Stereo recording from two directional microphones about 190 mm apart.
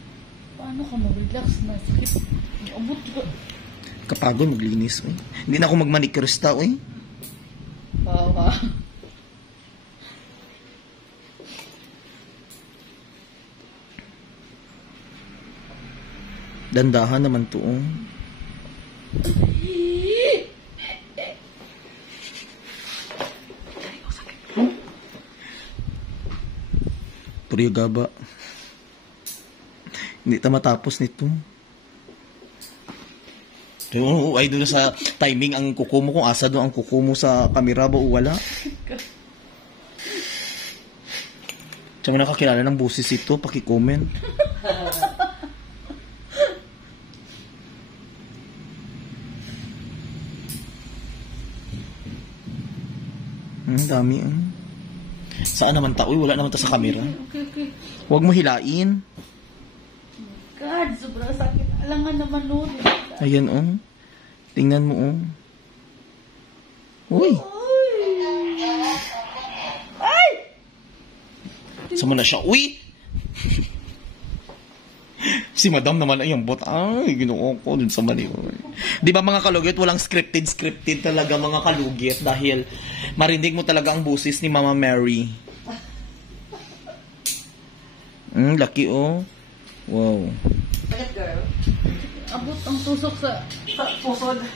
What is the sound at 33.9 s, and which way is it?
Speech, 40° left (ahead or behind).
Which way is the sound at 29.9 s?
60° left (ahead or behind).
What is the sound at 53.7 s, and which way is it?
Speech, 60° left (ahead or behind).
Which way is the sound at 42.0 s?
45° left (ahead or behind).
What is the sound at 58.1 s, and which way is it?
Speech, 60° left (ahead or behind).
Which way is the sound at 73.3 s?
30° left (ahead or behind).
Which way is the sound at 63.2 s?
60° left (ahead or behind).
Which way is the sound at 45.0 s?
15° right (ahead or behind).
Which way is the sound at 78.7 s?
55° left (ahead or behind).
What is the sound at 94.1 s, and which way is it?
Speech, 20° left (ahead or behind).